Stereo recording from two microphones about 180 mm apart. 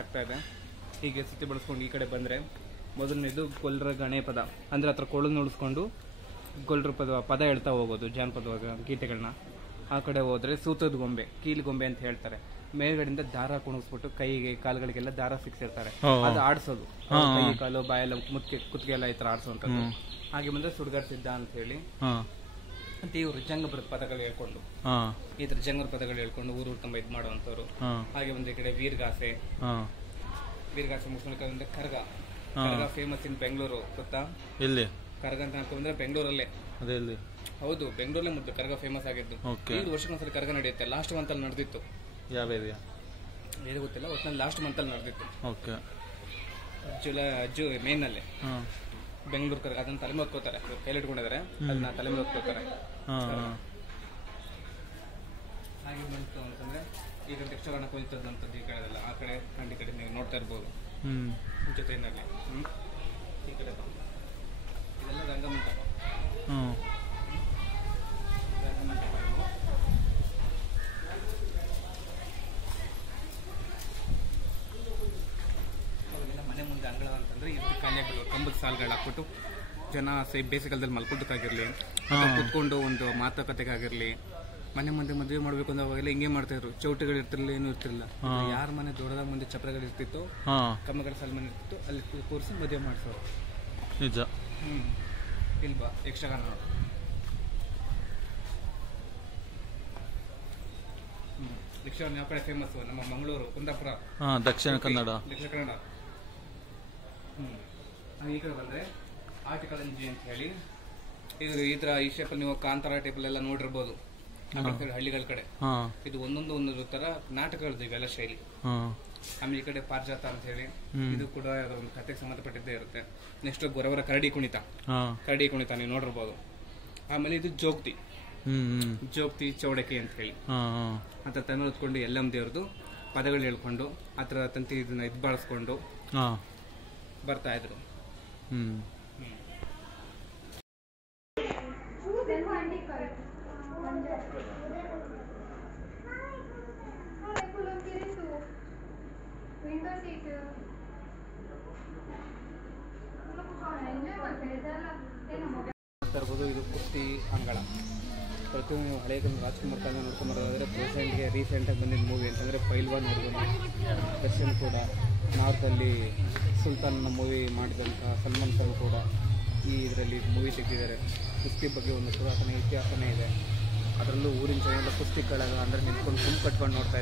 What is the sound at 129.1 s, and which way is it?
Speech, 80° left.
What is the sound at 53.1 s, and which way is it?
Speech, 15° left (ahead or behind).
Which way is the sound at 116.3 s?
60° left (ahead or behind).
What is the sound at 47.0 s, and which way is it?
Speech, 55° left (ahead or behind).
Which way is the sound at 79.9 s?
90° left.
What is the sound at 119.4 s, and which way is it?
Speech, 65° left (ahead or behind).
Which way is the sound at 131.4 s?
80° left.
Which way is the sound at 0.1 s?
30° right (ahead or behind).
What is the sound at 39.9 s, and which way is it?
Speech, 50° left (ahead or behind).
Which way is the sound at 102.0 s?
90° left.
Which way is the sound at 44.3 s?
45° left (ahead or behind).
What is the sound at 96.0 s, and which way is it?
Speech, 90° left.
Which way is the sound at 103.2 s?
75° left (ahead or behind).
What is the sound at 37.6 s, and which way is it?
Speech, 50° left (ahead or behind).